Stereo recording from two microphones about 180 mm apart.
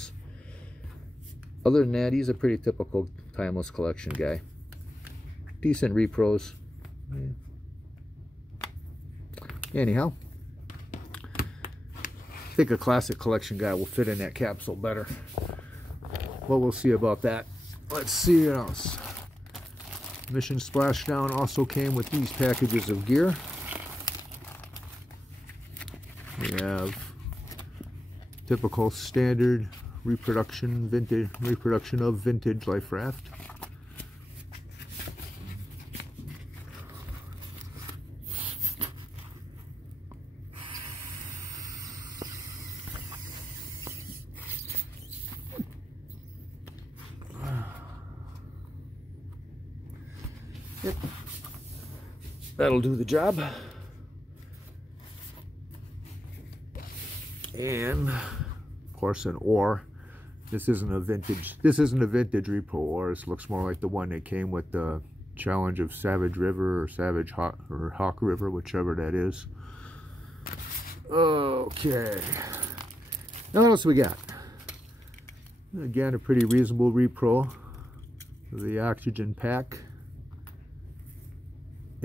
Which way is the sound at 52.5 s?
Centre (ahead or behind).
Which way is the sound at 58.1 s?
5° right (ahead or behind).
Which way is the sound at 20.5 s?
5° left (ahead or behind).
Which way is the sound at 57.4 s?
15° right (ahead or behind).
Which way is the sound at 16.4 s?
5° right (ahead or behind).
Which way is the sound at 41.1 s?
20° right (ahead or behind).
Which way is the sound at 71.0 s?
25° right (ahead or behind).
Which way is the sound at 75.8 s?
10° right (ahead or behind).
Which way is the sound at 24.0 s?
15° left (ahead or behind).